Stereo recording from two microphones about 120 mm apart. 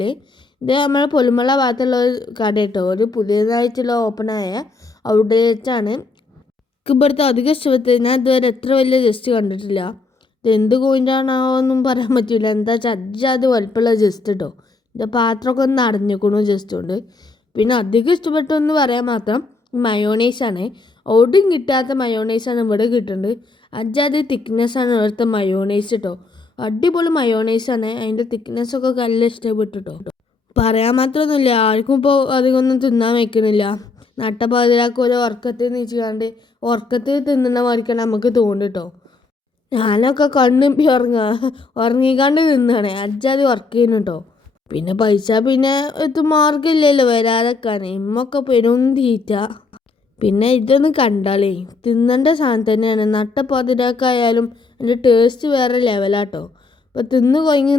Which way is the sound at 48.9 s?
45° left (ahead or behind).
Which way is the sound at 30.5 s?
55° left (ahead or behind).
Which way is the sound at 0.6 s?
40° left (ahead or behind).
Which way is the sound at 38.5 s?
35° left (ahead or behind).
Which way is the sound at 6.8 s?
55° left (ahead or behind).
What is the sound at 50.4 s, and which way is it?
Speech, 50° left (ahead or behind).